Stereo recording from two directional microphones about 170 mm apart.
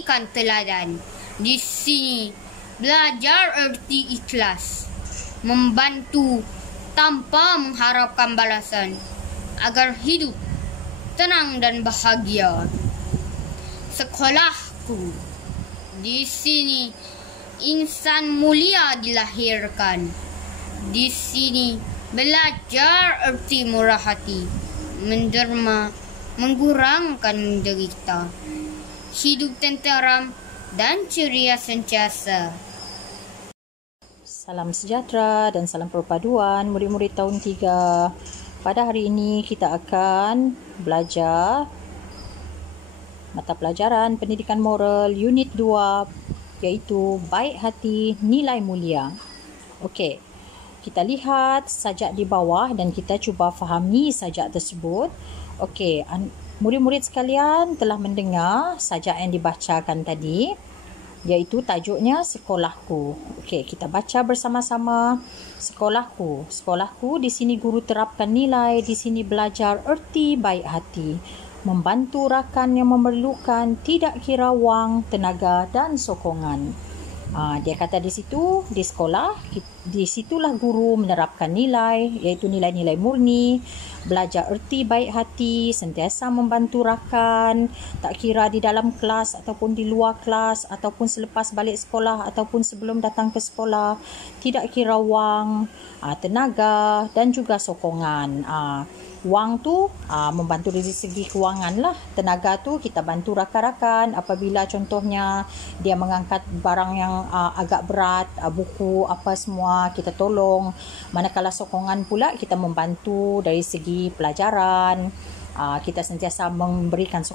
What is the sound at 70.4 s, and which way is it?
Speech, 30° left (ahead or behind).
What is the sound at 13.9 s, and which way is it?
A woman's voice, 70° left (ahead or behind).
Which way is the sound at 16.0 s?
70° left (ahead or behind).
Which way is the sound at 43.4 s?
30° left (ahead or behind).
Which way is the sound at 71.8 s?
30° left (ahead or behind).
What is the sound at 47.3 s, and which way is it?
A woman's voice, 35° left (ahead or behind).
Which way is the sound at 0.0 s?
70° left (ahead or behind).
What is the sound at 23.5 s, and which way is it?
A woman's voice, 70° left (ahead or behind).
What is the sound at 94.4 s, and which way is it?
A woman's voice, 30° left (ahead or behind).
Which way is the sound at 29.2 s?
75° left (ahead or behind).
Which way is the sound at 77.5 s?
35° left (ahead or behind).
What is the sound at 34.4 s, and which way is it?
Speech, 30° left (ahead or behind).